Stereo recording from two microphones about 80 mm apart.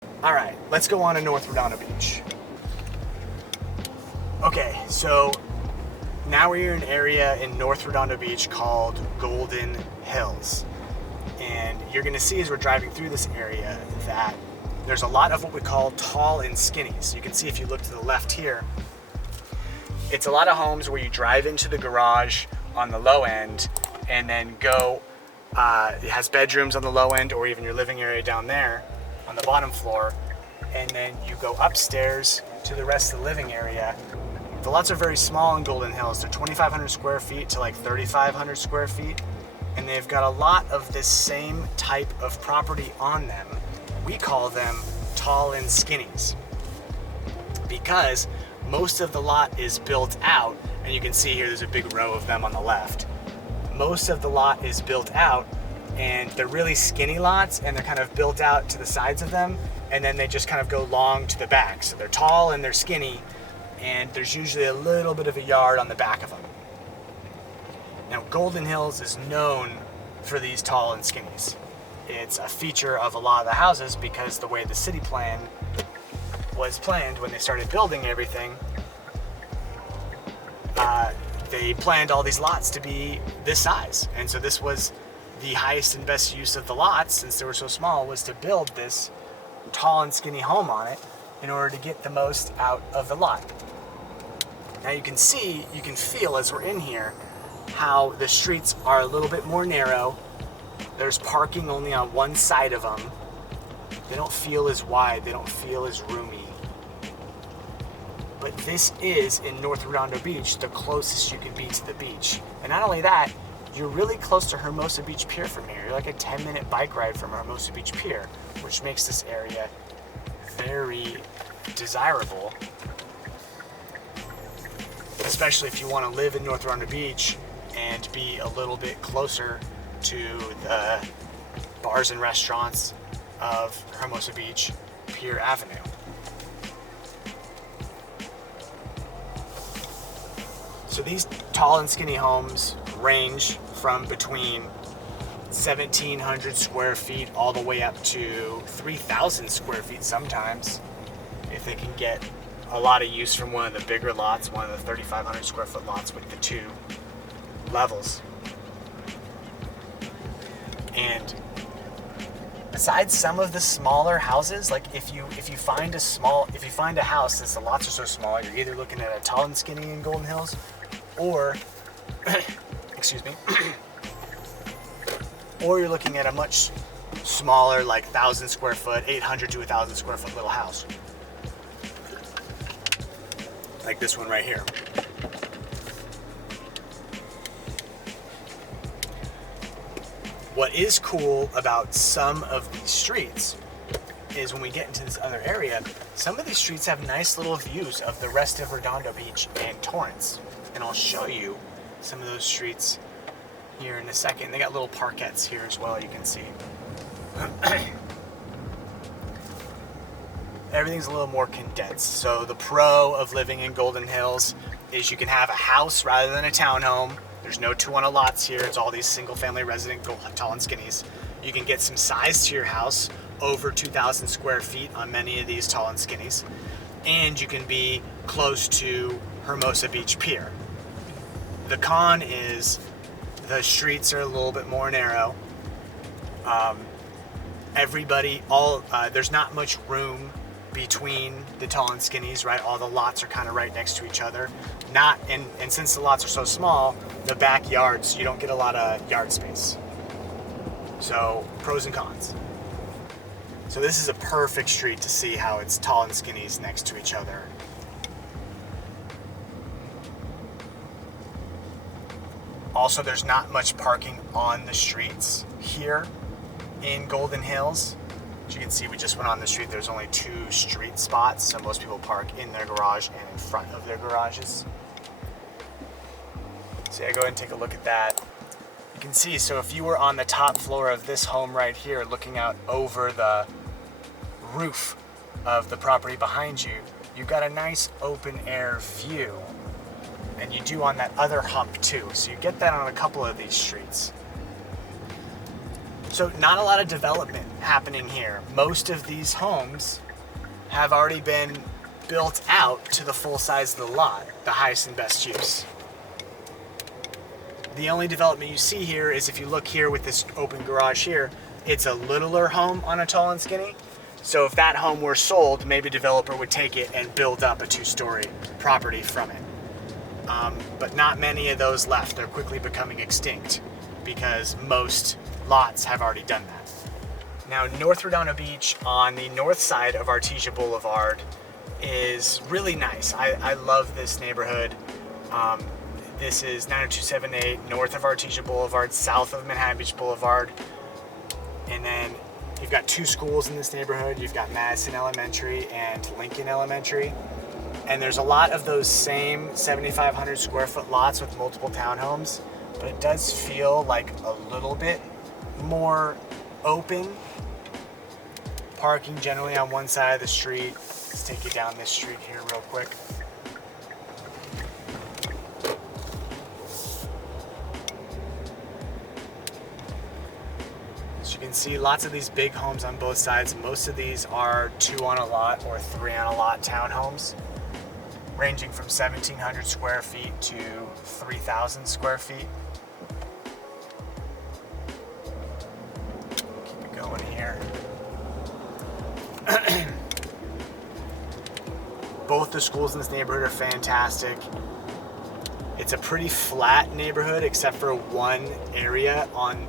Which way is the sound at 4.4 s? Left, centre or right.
Right.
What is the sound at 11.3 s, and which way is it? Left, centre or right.
Speech, right.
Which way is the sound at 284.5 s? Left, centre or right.
Centre.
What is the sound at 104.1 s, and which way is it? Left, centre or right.
Speech, right.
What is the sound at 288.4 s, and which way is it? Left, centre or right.
Speech, right.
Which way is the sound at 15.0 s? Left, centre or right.
Right.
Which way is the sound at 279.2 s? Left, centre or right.
Centre.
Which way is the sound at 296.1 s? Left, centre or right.
Right.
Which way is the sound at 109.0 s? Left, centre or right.
Right.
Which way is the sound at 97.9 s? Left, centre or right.
Right.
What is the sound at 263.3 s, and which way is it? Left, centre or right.
Speech, right.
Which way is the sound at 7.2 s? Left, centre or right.
Right.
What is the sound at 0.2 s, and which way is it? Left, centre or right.
Speech, right.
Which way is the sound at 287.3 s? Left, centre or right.
Right.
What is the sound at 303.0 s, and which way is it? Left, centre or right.
Speech, right.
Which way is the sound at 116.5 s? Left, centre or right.
Right.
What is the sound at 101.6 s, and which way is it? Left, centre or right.
Speech, right.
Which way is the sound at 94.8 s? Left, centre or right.
Right.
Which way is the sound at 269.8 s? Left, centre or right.
Right.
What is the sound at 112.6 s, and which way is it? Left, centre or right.
Speech, right.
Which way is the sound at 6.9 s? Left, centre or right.
Right.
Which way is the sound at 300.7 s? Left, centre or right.
Right.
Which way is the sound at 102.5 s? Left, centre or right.
Right.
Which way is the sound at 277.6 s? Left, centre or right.
Right.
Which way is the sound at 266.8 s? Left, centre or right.
Right.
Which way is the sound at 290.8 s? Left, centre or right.
Right.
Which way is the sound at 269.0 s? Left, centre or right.
Right.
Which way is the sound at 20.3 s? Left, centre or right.
Centre.